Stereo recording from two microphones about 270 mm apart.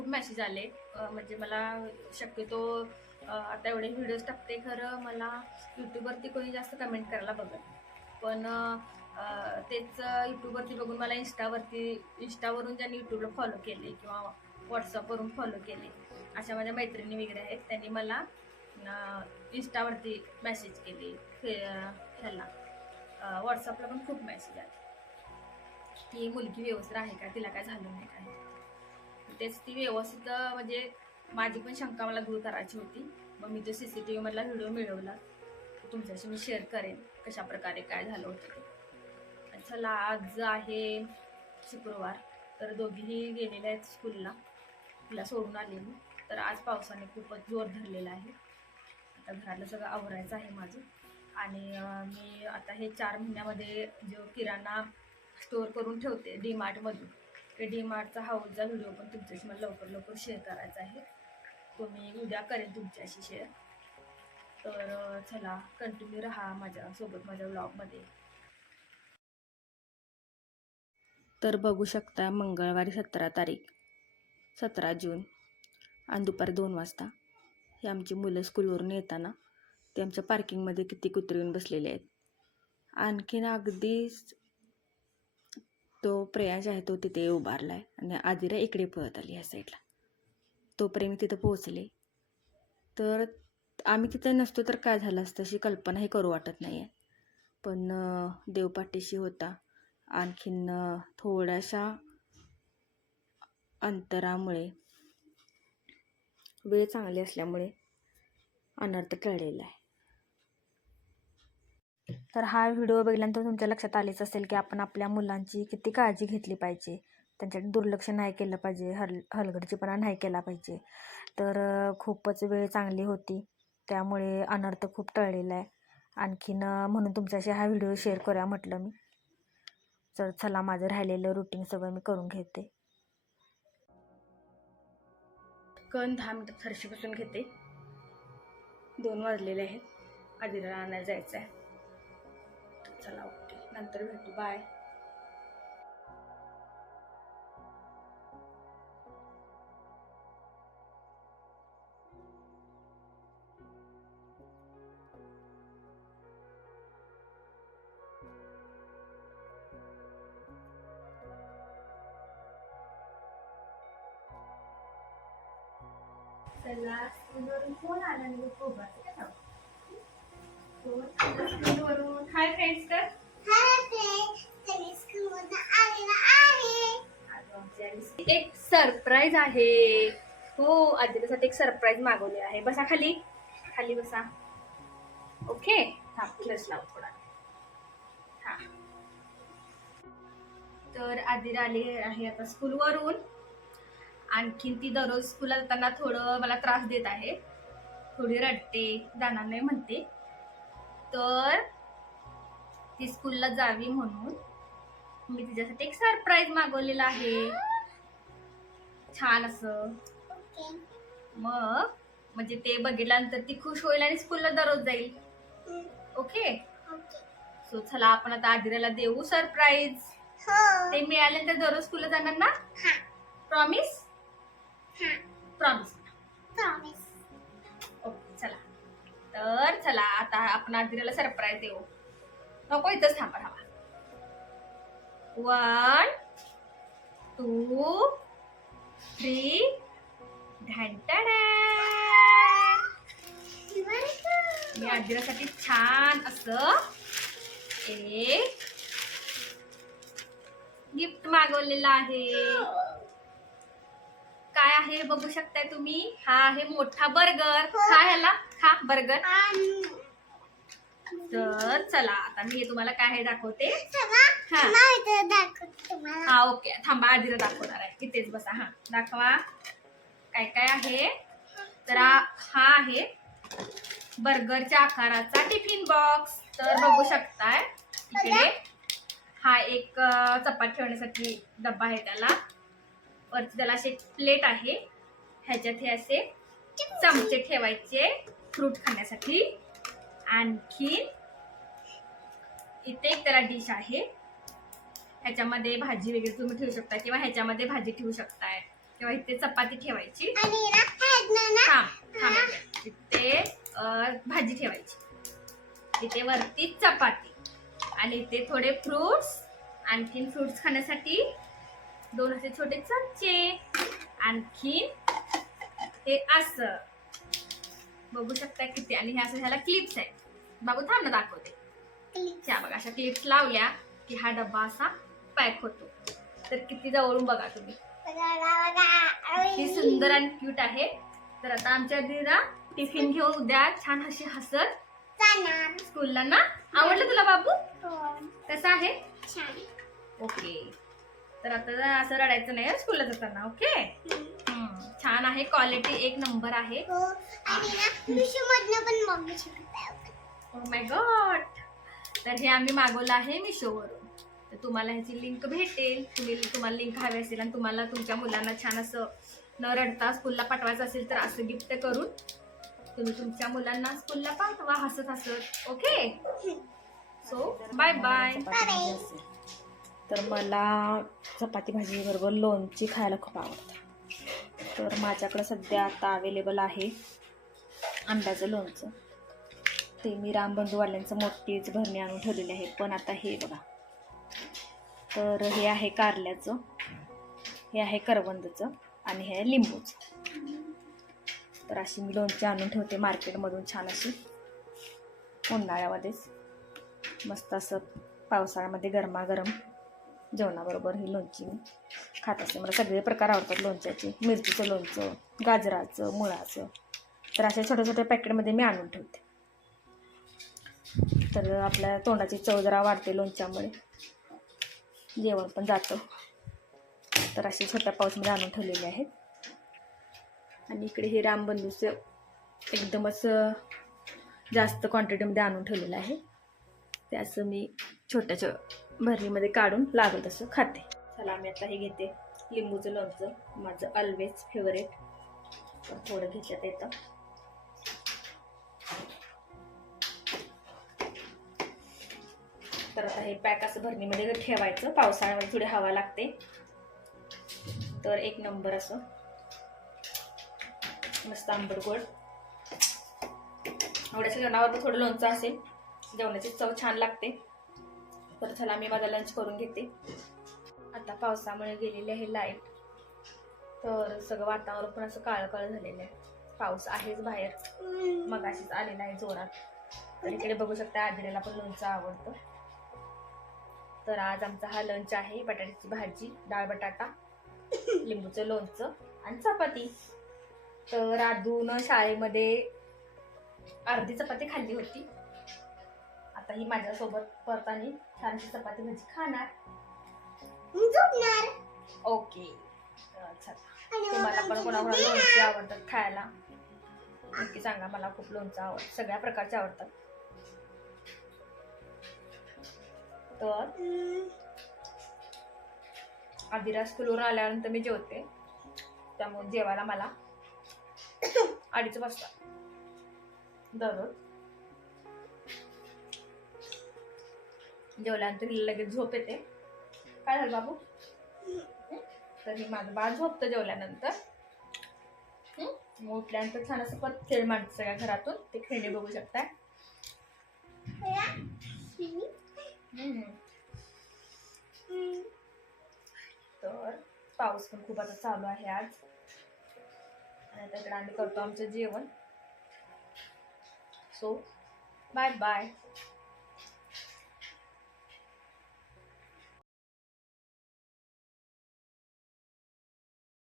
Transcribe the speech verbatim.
खूप मेसेज आले, म्हणजे मला शक्यतो आता एवढे व्हिडिओज टाकते, खरं मला यूट्यूबवरती कोणी जास्त कमेंट करायला बघत, पण तेच यूट्यूबवरती बघून मला इंस्टावरती इंस्टावरून ज्यांनी यूट्यूबला फॉलो केले किंवा व्हॉट्सअपवरून फॉलो केले अशा माझ्या मैत्रिणी वगैरे आहेत, त्यांनी मला इंस्टावरती मेसेज केले, ह्याला व्हॉट्सअपला पण खूप मेसेज आले की मुलगी व्यवस्थित आहे का, तिला काय झालं नाही काय. तेच ती व्यवस्थित, म्हणजे माझी पण शंका मला दूर करायची होती. मग मी तो सी सी टी व्हीमधला व्हिडिओ मिळवला, तुमच्याशी मी शेअर करेन कशा प्रकारे काय झालं होतं ते. चला, आज आहे शुक्रवार, तर दोघीही गेलेल्या आहेत स्कूलला, तिला सोडून आले मी. तर आज पावसाने खूपच जोर धरलेला आहे. आता घरातलं सगळं आवरायचं आहे माझं, आणि मी आता हे चार महिन्यामध्ये जो किराणा स्टोअर करून ठेवते डी मार्टमधून, ते डी मार्टचा हाऊसचा व्हिडिओ पण तुमच्याशी मला लवकर लवकर शेअर करायचा आहे. तो मी उद्या करेन तुमच्याशी शेअर. तर चला, कंटिन्यू राहा माझ्यासोबत माझ्या व्लॉगमध्ये. तर बघू शकता, मंगळवारी सतरा तारीख सतरा जून आणि दुपारी दोन वाजता हे आमची मुलं स्कूलवरून येताना ते आमच्या पार्किंगमध्ये किती कुत्रे येऊन बसलेले आहेत. आणखीन अगदीच तो प्रेयांश आहे तो तिथे उभारला आहे, आणि आदिरा इकडे पळत आली ह्या साईडला. तोपर्यंत तिथं पोहोचले. तर आम्ही तिथं नसतो तर काय झालं असतं अशी कल्पनाही करू वाटत नाही आहे, पण देवपाठीशी होता. आणखीन थोड्याशा अंतरामुळे, वेळ चांगली असल्यामुळे अनर्थ टळलेला आहे. तर हा व्हिडिओ बघितल्यानंतर तुमच्या लक्षात आलेच असेल की आपण आपल्या मुलांची किती काळजी घेतली पाहिजे, त्यांच्याकडे दुर्लक्ष नाही केलं पाहिजे, हल हलगर्जीपणा नाही केला पाहिजे. तर खूपच वेळ चांगली होती, त्यामुळे अनर्थ खूप टळलेला आहे. आणखीन म्हणून तुमच्याशी हा व्हिडिओ शेअर करूया म्हटलं मी. तर चला, माझं राहिलेलं रुटीन सगळं मी करून घेते. कण दहा मिनटात फरशी पुसून घेते. दोन वाजलेले आहेत, आदिरा आणायला जायचं आहे. चला, ओके, नंतर भेटू, बाय. चला, स्कूलवरून फोन आला आणि खूप स्कूलवरून हाय फ्रेंड्स कर. हाय फ्रेंड्स, तुम्ही स्कूलवरून आलेला आहे. आज आमच्या एक सरप्राईज आहे. हो, आदिरासाठी एक सरप्राईज मागवले आहे. बसा खाली, खाली बसा. ओके, हा क्लच लाव थोडा. हा, तर आदिरा आली आहे आता स्कूलवरून. आणखीन ती दररोज स्कूलला जाताना थोडं मला त्रास देत आहे, थोडी रडते, जाणार नाही म्हणते. तर ती स्कूलला जावी म्हणून मी तिच्यासाठी एक सरप्राईज मागवलेला आहे, छान असं. मग म्हणजे ते बघितल्यानंतर ती खुश होईल आणि स्कूलला दररोज जाईल. ओके, सो चला, आपण आता आदिराला देऊ सरप्राईज. ते मिळाल्यानंतर दररोज स्कूलला जाणार ना? प्रॉमिस? प्रॉमिस प्रॉमिस ओके, चला. तर चला, आता आपण आदिराला सरप्राईज देऊ. नको, इथंच थांबा थांबा. One two three ढांटाडा. मी आदिरासाठी छान असं एक गिफ्ट मागवलेलं आहे. काय आहे बघू शकताय तुम्ही. हा आहे मोठा बर्गर. खा ह्याला, खा बर्गर. तर चला, आता मी तुम्हाला काय आहे दाखवते. हा ओके, थांबा, आदिरा दाखवणार आहे. इथेच बसा. हा, दाखवा काय काय आहे. तर हा आहे बर्गरच्या आकाराचा टिफिन बॉक्स. तर बघू शकताय इकडे हा एक चपाती ठेवण्यासाठी डब्बा आहे त्याला. वरती त्याला असे प्लेट आहे, ह्याच्यात हे असे चमचे ठेवायचे फ्रूट खाण्यासाठी. आणखी इथे एक त्याला डिश आहे, ह्याच्यामध्ये भाजी वगैरे तुम्ही ठेवू शकता किंवा ह्याच्यामध्ये भाजी ठेवू शकताय किंवा इथे चपाती ठेवायची. हा इथे भाजी ठेवायची, इथे वरती चपाती आणि इथे थोडे फ्रुट्स. आणखीन फ्रुट्स खाण्यासाठी दोन असे छोटे चमचे. आणखीन हे असं बघू शकता किती. आणि हे असं ह्याला क्लिप्स आहेत. बाबू थांब ना दाखवते. त्या बघा अशा क्लिप्स लावल्या की हा डब्बा असा पॅक होतो. तर किती जवळून बघा तुम्ही, किती सुंदर आणि क्यूट आहे. तर आता आमच्या दीदीला टिफिन घेऊन उद्या छान हशी हसत स्कूलला ना. आवडलं तुला बाबू? कसं आहे? ओके. तर आता असं रडायचं नाही स्कूलला जाताना. ओके. छान आहे, क्वालिटी एक नंबर आहे. Oh my God. तर हे आम्ही मागवलं आहे मिशोवरून. तर तुम्हाला ह्याची लिंक भेटेल. तुम्ही तुम्हाला लिंक हवी असेल आणि तुम्हाला तुमच्या मुलांना छान असं न रडता स्कूलला पाठवायचं असेल तर असं गिफ्ट करून तुम्ही तुमच्या मुलांना स्कूलला पाठवा हसत हसत. ओके. So bye bye. तर मला चपाती भाजी बरोबर लोणची खायला खूप आवडतं. तर माझ्याकडे सध्या आता अवेलेबल आहे आंब्याचं लोणचं. ते मी रामबंधूवाल्यांचं मोठीच भरणी आणून ठेवलेली आहे. पण आता हे बघा, तर हे आहे कारल्याचं, हे आहे करवंदचं आणि हे आहे लिंबूचं. तर अशी मी लोणची आणून ठेवते मार्केटमधून छान अशी उन्हाळ्यामध्येच. मस्त असं पावसाळ्यामध्ये गरमागरम जेवणाबरोबर ही लोणची मी खात असते. मला सगळे प्रकार आवडतात लोणच्याचे. मिरचीचं लोणचं, गाजराचं, मुळाचं. तर अशा छोट्या छोट्या पॅकेटमध्ये मी आणून ठेवते. तर आपल्या तोंडाची चव जरा वाढते लोणच्यामुळे, जेवण पण जातं. तर असे छोट्या पाऊसमध्ये आणून ठेवलेले आहेत. आणि इकडे हे रामबंधूचं एकदमच जास्त क्वांटिटीमध्ये आणून ठेवलेलं आहे. ते असं मी छोट्याच्या भरणीमध्ये काढून लागत असं खाते. चला मी आता हे घेते लिंबूचं लोणचं, माझं ऑलवेज फेवरेट. तर थोडं घेतल्यात येतं. तर आता हे पॅक असं भरणीमध्ये ठेवायचं. पावसाळ्यामध्ये थोडी हवा लागते. तर एक नंबर असं मस्त आंबट गोड. आवड्याच्या जेवणावर थोडं लोणचं असेल, जेवणाची चव छान लागते. तर चला मी माझा लंच करून घेते. आता पावसामुळे गेलेली आहे लाईट. तर सगळं वातावरण पण असं काळं काळं झालेलं आहे. पाऊस आहेच बाहेर, मग अशीच आलेला आहे जोरात. तर इकडे बघू शकता आजडेला पण लोणचं आवडतं. तर आज आमचा हा लंच आहे. बटाट्याची भाजी, डाळ बटाटा, लिंबूचं लोणचं आणि चपाती. तर आधून शाळेमध्ये अर्धी चपाती खाल्ली होती. आता ही माझ्यासोबत परतानी छानशी चपाती भाजी खाणार. ओके. तुम्हाला पण कोणाकोणाला लोणची आवडतात खायला नक्की सांगा. मला खूप लोणचं आवडतं, सगळ्या प्रकारचे आवडतात. तर आदिरा स्कूलवर आल्यानंतर मी जेवते, त्यामुळे जेवायला मला अडीच वाजता दररोज. जेवल्यानंतर लगेच झोप येते. काय झालं बाबू? तर हे माझं बाळ झोपतं जेवल्यानंतर. उठल्यानंतर छान असं परत खेळ मांडतं सगळ्या घरातून. ते खेळणे बघू शकताय. तर पाऊस पण खूप आता चालू आहे आज. आणि त्याकडे आम्ही करतो आमचं जेवण. So bye bye.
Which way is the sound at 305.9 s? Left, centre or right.
Centre.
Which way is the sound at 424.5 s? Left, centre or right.
Centre.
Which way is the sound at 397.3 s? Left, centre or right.
Centre.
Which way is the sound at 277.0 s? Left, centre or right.
Centre.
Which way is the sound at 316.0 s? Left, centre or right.
Centre.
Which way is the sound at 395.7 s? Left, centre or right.
Centre.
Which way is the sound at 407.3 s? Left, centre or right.
Centre.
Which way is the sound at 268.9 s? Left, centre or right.
Centre.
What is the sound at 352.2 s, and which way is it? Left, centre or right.
A woman's voice, centre.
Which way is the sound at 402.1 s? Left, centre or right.
Centre.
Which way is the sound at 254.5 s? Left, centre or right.
Centre.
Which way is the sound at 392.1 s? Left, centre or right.
Centre.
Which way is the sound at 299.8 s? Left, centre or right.
Centre.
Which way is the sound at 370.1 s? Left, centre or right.
Centre.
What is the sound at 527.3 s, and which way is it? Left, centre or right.
A woman's voice, centre.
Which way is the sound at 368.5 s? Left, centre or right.
Centre.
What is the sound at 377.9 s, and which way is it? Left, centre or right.
Speech, centre.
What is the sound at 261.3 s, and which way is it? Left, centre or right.
A woman's voice, centre.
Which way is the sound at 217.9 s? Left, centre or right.
Centre.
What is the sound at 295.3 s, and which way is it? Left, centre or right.
A woman's voice, centre.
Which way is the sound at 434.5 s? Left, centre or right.
Left.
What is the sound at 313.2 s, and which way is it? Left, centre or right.
Speech, centre.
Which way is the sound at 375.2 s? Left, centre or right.
Centre.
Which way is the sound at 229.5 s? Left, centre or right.
Centre.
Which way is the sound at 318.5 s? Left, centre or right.
Centre.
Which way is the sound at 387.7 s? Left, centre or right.
Centre.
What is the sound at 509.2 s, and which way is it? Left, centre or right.
Speech, centre.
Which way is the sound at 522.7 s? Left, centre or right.
Centre.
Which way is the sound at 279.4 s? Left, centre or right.
Centre.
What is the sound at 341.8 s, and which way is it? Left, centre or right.
A woman's voice, centre.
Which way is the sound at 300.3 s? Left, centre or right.
Centre.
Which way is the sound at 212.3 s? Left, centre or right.
Centre.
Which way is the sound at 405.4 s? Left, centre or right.
Centre.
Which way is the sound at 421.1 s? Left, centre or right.
Centre.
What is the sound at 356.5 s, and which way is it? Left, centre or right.
A woman's voice, centre.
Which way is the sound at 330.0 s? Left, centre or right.
Centre.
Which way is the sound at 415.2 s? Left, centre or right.
Centre.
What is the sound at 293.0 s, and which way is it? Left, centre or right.
A woman's voice, centre.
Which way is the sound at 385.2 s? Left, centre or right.
Centre.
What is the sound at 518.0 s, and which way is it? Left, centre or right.
A woman's voice, centre.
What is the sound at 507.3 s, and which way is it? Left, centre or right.
A woman's voice, centre.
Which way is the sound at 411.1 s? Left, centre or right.
Centre.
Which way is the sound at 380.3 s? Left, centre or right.
Centre.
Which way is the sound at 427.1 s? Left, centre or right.
Centre.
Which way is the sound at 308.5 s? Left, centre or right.
Centre.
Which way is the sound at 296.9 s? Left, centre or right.
Centre.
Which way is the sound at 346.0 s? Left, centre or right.
Centre.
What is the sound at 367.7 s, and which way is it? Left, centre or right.
A child's voice, centre.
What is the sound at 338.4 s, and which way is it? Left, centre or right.
Speech, centre.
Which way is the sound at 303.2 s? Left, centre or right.
Centre.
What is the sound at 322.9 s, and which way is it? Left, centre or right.
A woman's voice, centre.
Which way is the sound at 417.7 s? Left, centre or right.
Centre.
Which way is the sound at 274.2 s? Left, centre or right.
Centre.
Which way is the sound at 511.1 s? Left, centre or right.
Centre.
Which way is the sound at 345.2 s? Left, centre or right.
Centre.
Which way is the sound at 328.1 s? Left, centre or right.
Centre.